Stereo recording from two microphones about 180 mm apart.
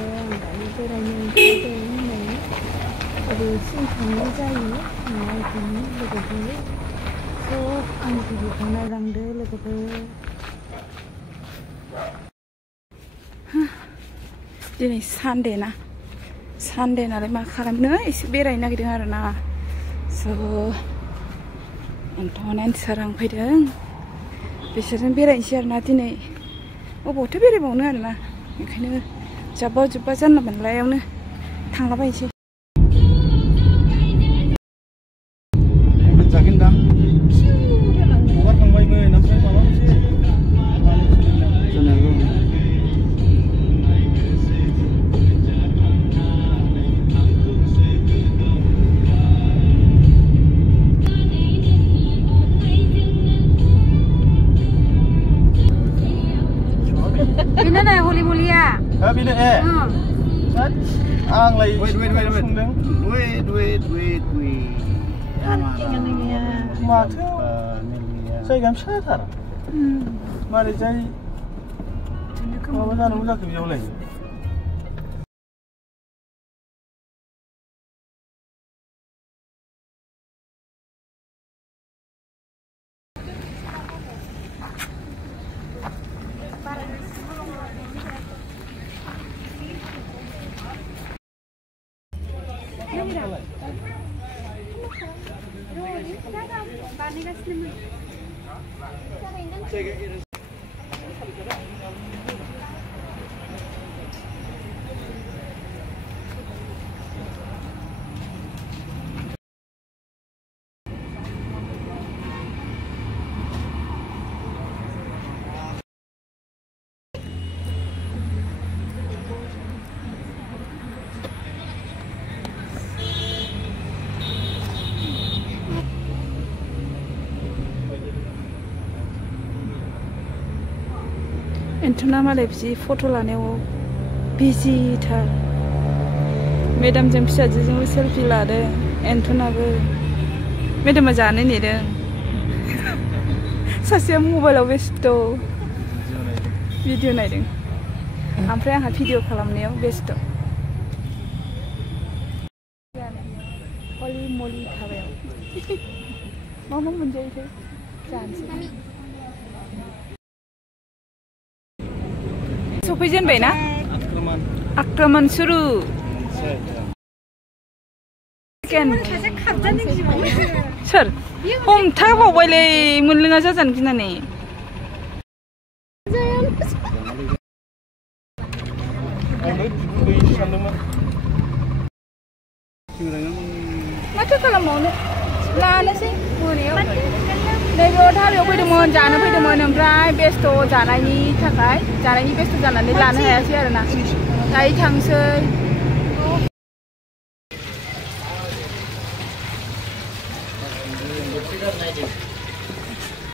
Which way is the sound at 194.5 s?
Centre (ahead or behind).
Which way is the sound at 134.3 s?
25° right (ahead or behind).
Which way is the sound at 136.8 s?
30° right (ahead or behind).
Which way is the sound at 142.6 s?
10° right (ahead or behind).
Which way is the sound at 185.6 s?
15° left (ahead or behind).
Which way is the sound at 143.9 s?
10° left (ahead or behind).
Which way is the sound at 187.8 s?
10° left (ahead or behind).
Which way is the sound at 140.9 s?
5° right (ahead or behind).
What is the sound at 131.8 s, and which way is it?
Speech, 20° right (ahead or behind).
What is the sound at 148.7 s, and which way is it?
Speech, 10° left (ahead or behind).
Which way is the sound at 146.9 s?
15° left (ahead or behind).